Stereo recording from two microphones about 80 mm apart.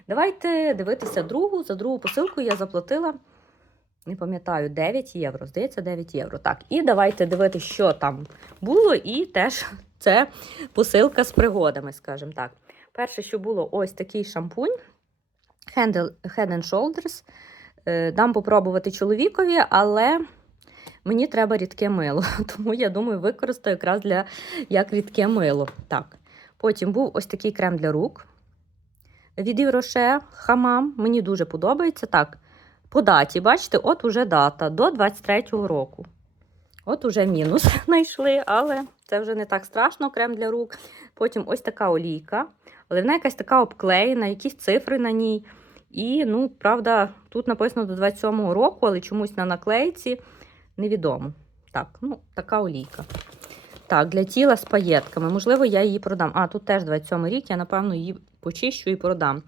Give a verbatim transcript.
Давайте дивитися другу. За другу посилку я заплатила, не пам'ятаю, дев'ять євро. Здається, дев'ять євро. Так, і давайте дивитися, що там було. І теж це посилка з пригодами, скажімо так. Перше, що було, ось такий шампунь. Head and Shoulders. Дам попробувати чоловікові, але мені треба рідке мило. Тому, я думаю, використаю якраз для, як рідке мило. Так. Потім був ось такий крем для рук. Від Yves Rocher Хамам. Мені дуже подобається. Так, по даті, бачите, от уже дата, до двадцять третього року. От уже мінус знайшли, але це вже не так страшно, крем для рук. Потім ось така олійка, але вона якась така обклеєна, якісь цифри на ній. І, ну, правда, тут написано до двадцять сьомого року, але чомусь на наклейці невідомо. Так, ну, така олійка. Так, для тіла з паєтками. Можливо, я її продам. А, тут теж двадцять сьомий рік, я, напевно, її почищу і продам.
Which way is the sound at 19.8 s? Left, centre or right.
Right.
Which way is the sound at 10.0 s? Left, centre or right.
Right.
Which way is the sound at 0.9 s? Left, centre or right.
Right.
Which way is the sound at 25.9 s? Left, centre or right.
Right.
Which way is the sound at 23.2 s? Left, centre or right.
Right.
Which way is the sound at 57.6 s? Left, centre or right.
Right.